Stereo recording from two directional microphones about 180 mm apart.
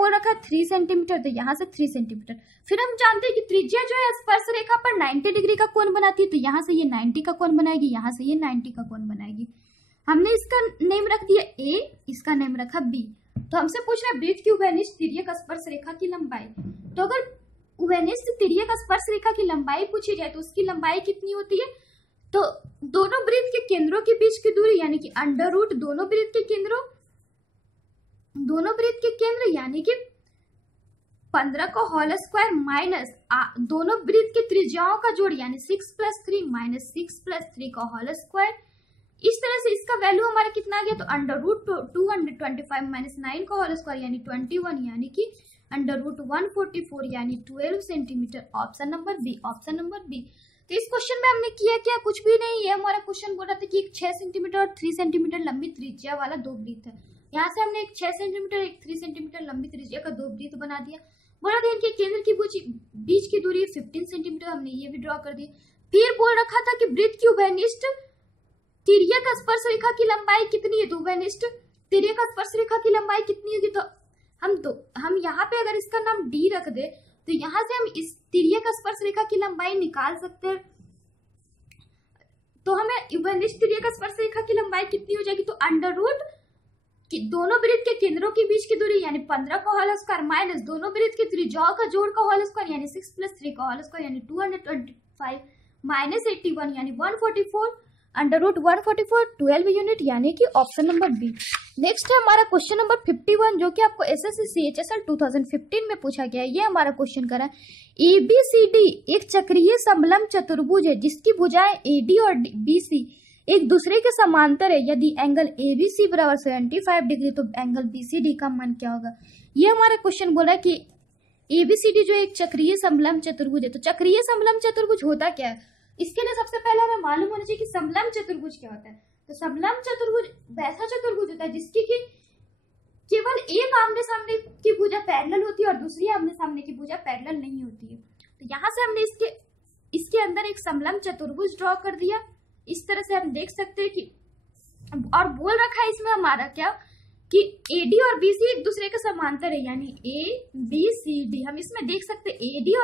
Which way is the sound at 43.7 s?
Centre (ahead or behind).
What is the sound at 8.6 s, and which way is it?
A woman's voice, centre (ahead or behind).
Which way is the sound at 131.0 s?
5° left (ahead or behind).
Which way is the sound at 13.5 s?
Centre (ahead or behind).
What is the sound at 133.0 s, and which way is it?
A woman's voice, 5° left (ahead or behind).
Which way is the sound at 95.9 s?
5° left (ahead or behind).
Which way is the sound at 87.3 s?
Centre (ahead or behind).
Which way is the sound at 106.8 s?
15° right (ahead or behind).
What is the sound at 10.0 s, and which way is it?
A woman's voice, 15° right (ahead or behind).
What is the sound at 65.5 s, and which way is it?
A woman's voice, centre (ahead or behind).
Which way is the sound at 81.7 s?
Centre (ahead or behind).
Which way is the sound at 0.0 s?
15° right (ahead or behind).